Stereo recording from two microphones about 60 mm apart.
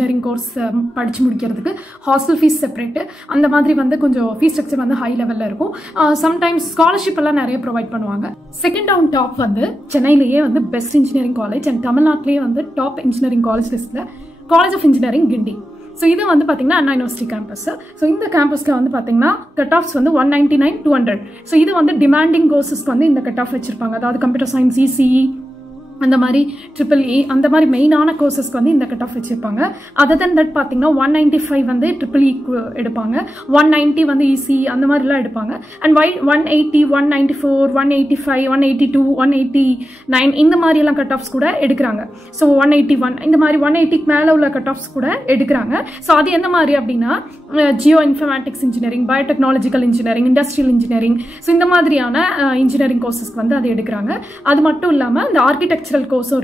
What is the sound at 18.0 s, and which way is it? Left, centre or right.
A woman's voice, right.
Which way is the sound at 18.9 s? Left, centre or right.
Right.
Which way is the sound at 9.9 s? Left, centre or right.
Right.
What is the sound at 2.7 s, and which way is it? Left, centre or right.
A woman's voice, centre.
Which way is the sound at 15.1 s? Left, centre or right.
Centre.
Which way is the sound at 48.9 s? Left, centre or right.
Centre.